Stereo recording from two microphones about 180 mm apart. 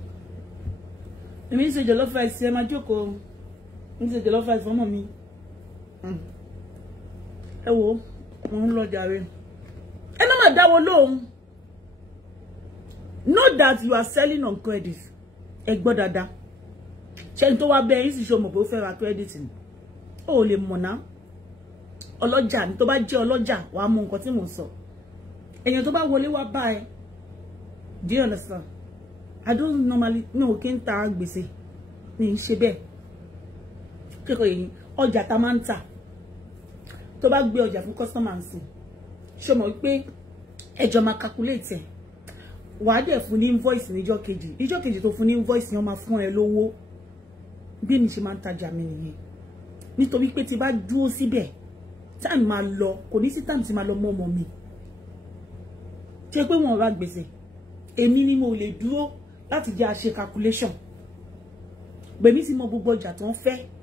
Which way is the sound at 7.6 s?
15° right (ahead or behind).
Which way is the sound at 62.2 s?
15° right (ahead or behind).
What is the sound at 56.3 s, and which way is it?
Speech, 15° right (ahead or behind).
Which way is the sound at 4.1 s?
10° right (ahead or behind).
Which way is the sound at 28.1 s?
15° right (ahead or behind).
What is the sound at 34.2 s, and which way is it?
Speech, 10° right (ahead or behind).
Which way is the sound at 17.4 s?
10° right (ahead or behind).